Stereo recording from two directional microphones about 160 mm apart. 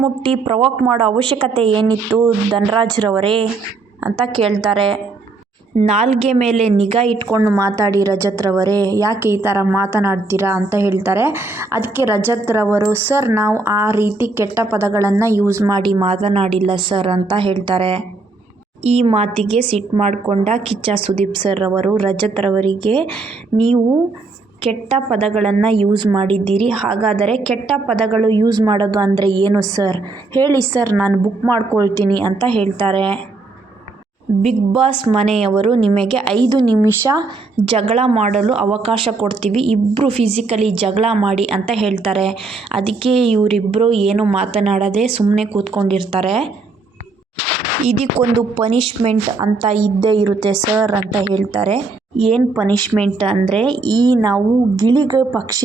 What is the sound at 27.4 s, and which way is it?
A woman's voice, centre (ahead or behind).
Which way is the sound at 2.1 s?
5° right (ahead or behind).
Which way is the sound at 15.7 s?
30° right (ahead or behind).